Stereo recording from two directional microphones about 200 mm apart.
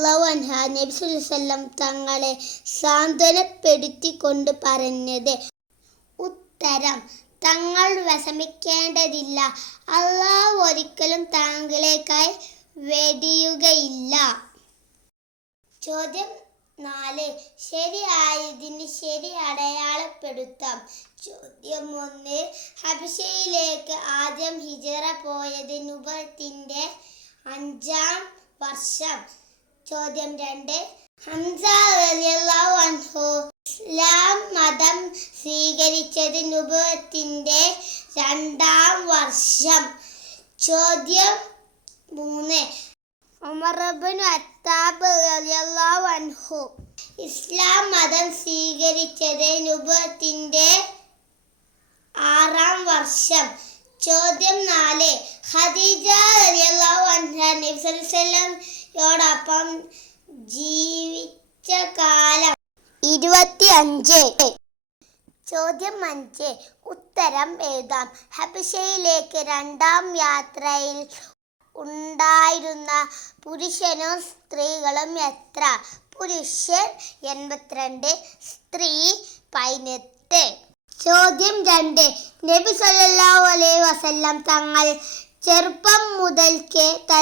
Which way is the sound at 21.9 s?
30° right (ahead or behind).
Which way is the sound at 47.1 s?
30° right (ahead or behind).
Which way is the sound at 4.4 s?
20° right (ahead or behind).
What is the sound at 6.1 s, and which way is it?
A child's voice, 30° right (ahead or behind).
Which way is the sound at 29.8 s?
25° right (ahead or behind).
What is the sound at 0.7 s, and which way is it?
A child's voice, 15° right (ahead or behind).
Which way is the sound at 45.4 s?
10° left (ahead or behind).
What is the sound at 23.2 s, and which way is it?
Child singing, 30° right (ahead or behind).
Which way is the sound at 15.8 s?
25° right (ahead or behind).